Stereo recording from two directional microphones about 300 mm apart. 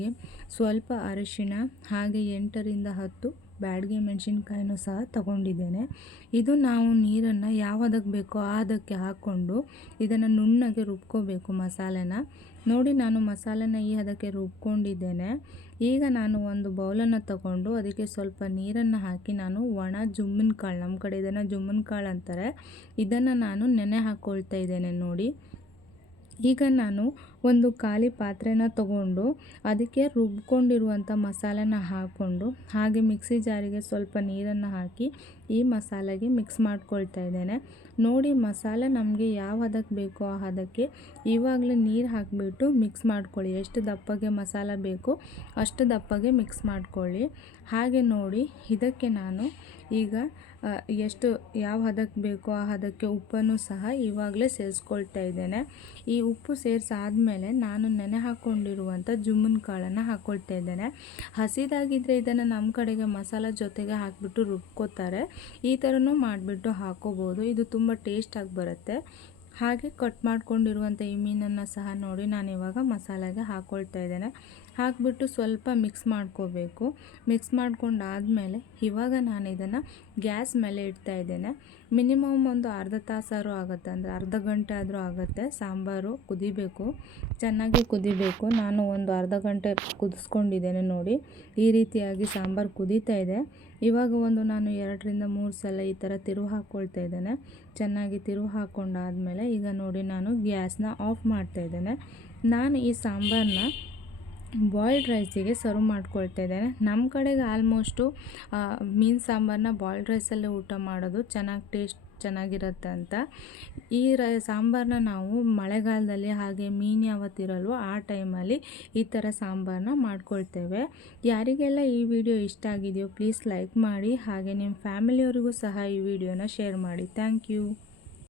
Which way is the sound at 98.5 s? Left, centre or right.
Left.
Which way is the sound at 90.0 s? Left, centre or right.
Centre.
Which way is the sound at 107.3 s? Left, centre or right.
Left.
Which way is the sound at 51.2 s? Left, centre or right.
Left.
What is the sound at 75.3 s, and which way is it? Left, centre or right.
A woman's voice, left.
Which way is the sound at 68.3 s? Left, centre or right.
Left.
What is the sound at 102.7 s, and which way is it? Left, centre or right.
Speech, centre.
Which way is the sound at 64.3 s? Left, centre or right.
Left.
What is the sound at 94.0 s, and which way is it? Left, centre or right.
A woman's voice, left.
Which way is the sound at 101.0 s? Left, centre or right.
Left.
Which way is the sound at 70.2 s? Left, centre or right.
Left.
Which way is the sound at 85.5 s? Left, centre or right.
Left.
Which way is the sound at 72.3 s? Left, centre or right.
Left.